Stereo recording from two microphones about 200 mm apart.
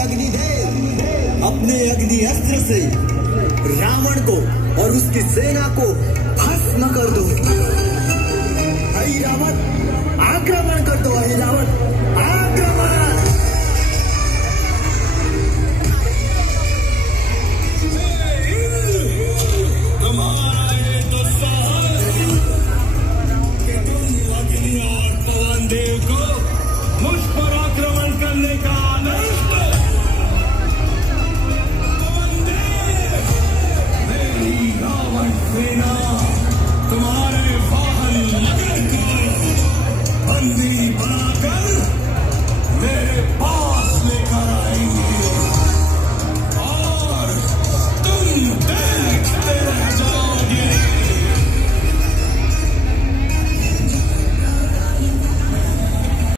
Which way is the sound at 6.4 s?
55° right (ahead or behind).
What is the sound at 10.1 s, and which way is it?
Vehicle, 55° right (ahead or behind).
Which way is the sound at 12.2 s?
55° right (ahead or behind).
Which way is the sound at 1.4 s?
40° right (ahead or behind).